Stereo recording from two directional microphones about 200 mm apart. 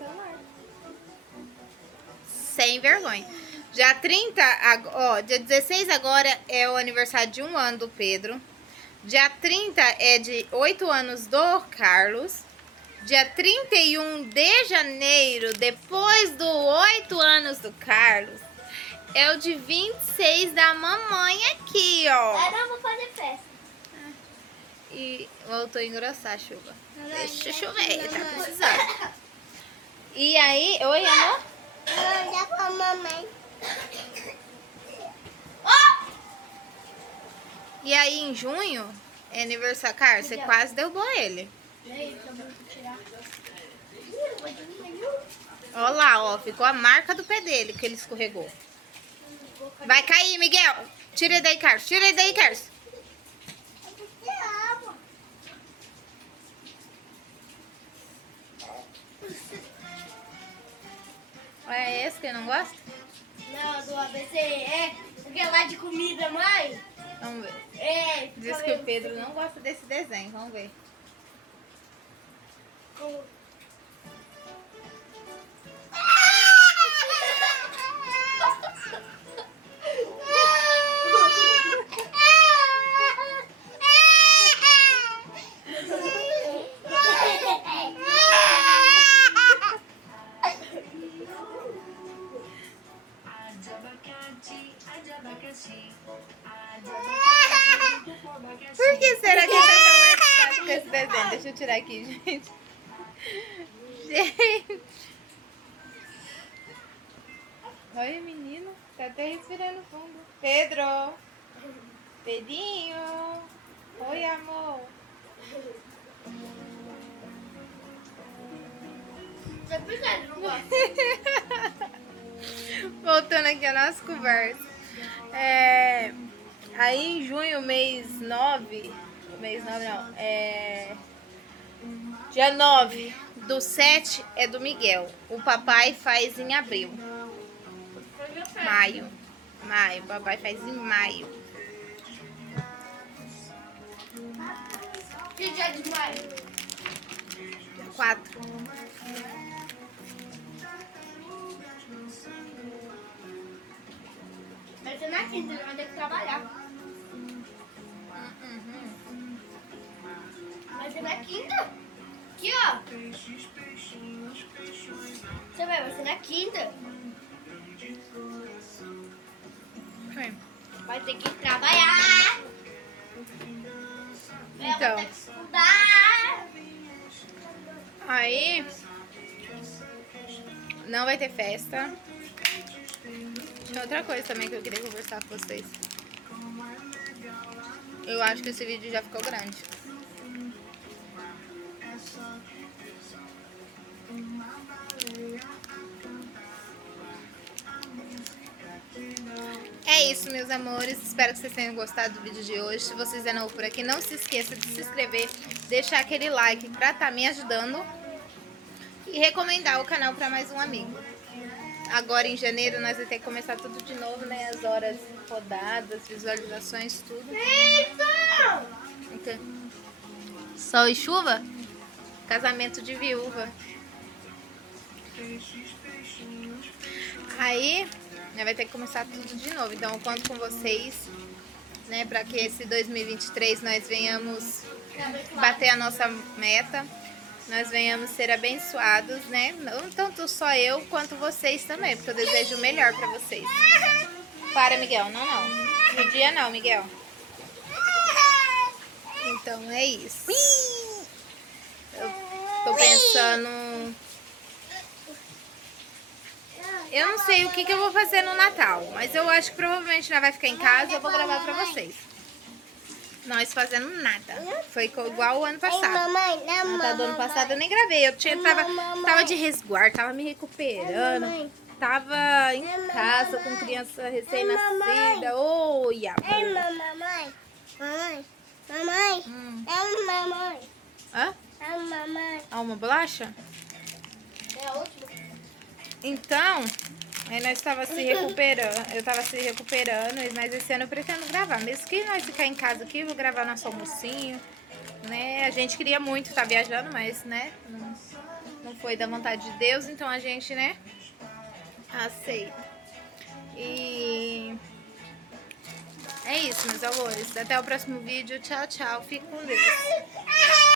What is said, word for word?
Sem vergonha. Dia trinta, ó, dia dezesseis agora é o aniversário de um ano do Pedro. Dia trinta é de oito anos do Carlos. Dia trinta e um de janeiro, depois do oito anos do Carlos, é o de vinte e seis da mamãe aqui, ó. Eu não vou fazer festa. E voltou a engrossar a chuva. Deixa chover, tá precisando. E aí, oi, amor? Olha pra mamãe. Oh! E aí, em junho, é aniversário. Cara, você quase derrubou ele. Olha lá, ó, ficou a marca do pé dele que ele escorregou. Vai cair, Miguel. Tira ele daí, Carlos. Tira ele daí, Carlos. É esse que eu não gosto? Não, do A B C é porque lá de comida, mãe. Vamos ver. É, diz que o Pedro não gosta desse desenho. Vamos ver. Por que será que você tá mais com esse desenho? Deixa eu tirar aqui, gente. Gente. Olha, menino. Tá até respirando fundo. Pedro. Pedrinho. Oi, amor. Tá pegando, não gosta? Voltando aqui a nossa conversa. É, aí em junho, mês nove, mês nove não, é, dia nove do sete é do Miguel. O papai faz em abril. Maio. Maio, o papai faz em maio. Que dia de maio? Dia quatro. Vai ser na quinta, ele vai ter que trabalhar. Uhum. Vai ser na quinta? Aqui, ó. Você vai, vai ser na quinta. Sim. Vai ter que trabalhar. Então. Vai ter que estudar. Aí. Não vai ter festa. Tinha outra coisa também que eu queria conversar com vocês. Eu acho que esse vídeo já ficou grande. É isso, meus amores. Espero que vocês tenham gostado do vídeo de hoje. Se vocês ainda não por aqui, não se esqueça de se inscrever, deixar aquele like pra estar me ajudando e recomendar o canal para mais um amigo. Agora em janeiro nós vamos ter que começar tudo de novo, né? As horas rodadas, visualizações, tudo. Okay. Sol e chuva? Casamento de viúva. Aí, né, vai ter que começar tudo de novo. Então eu conto com vocês, né? Para que esse dois mil e vinte e três nós venhamos bater a nossa meta. Nós venhamos ser abençoados, né? Não tanto só eu, quanto vocês também, porque eu desejo o melhor pra vocês. Para, Miguel. Não, não. No dia não, Miguel. Então, é isso. Eu tô pensando... Eu não sei o que, que eu vou fazer no Natal, mas eu acho que provavelmente nós vai ficar em casa e eu vou gravar pra vocês. Nós fazendo nada. Foi igual o ano passado. Mamãe, não, Natal do ano passado eu nem gravei. Eu tinha, tava, tava de resguardo, tava me recuperando. Tava em casa com criança recém-nascida. Oi, amor. É, mamãe. Mamãe. Mamãe. Hum. É uma mamãe. Hã? É uma mamãe. Ah, uma bolacha? É a última. Então, aí nós tava se recuperando, eu tava se recuperando, mas esse ano eu pretendo gravar. Mesmo que nós ficar em casa aqui, eu vou gravar nosso almocinho, né? A gente queria muito estar viajando, mas, né, não, não foi da vontade de Deus, então a gente, né, aceita. E é isso, meus amores. Até o próximo vídeo. Tchau, tchau. Fique com Deus.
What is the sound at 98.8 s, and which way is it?
A child's voice, 5° right (ahead or behind).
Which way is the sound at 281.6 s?
25° left (ahead or behind).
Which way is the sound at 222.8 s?
5° left (ahead or behind).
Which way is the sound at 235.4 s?
Centre (ahead or behind).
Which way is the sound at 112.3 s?
25° right (ahead or behind).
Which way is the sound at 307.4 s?
Centre (ahead or behind).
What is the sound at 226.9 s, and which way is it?
A woman's voice, centre (ahead or behind).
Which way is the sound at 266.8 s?
10° left (ahead or behind).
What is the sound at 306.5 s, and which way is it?
Speech, 25° right (ahead or behind).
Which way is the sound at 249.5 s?
Centre (ahead or behind).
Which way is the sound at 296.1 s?
5° left (ahead or behind).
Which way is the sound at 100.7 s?
Centre (ahead or behind).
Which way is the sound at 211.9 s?
Centre (ahead or behind).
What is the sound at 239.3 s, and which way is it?
A woman's voice, centre (ahead or behind).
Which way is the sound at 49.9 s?
Centre (ahead or behind).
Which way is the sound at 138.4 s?
Centre (ahead or behind).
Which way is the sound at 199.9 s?
Centre (ahead or behind).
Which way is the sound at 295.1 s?
10° right (ahead or behind).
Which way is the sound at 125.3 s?
Centre (ahead or behind).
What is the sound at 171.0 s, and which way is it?
A child's voice, 50° left (ahead or behind).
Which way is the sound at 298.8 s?
10° left (ahead or behind).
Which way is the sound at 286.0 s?
5° right (ahead or behind).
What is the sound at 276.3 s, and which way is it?
A child's voice, 30° left (ahead or behind).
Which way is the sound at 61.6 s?
5° left (ahead or behind).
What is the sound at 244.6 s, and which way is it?
A child's voice, 10° left (ahead or behind).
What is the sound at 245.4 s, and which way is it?
Children playing, 35° left (ahead or behind).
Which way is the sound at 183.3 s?
Centre (ahead or behind).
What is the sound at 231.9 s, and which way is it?
A woman's voice, 5° right (ahead or behind).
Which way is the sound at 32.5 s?
35° left (ahead or behind).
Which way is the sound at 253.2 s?
5° left (ahead or behind).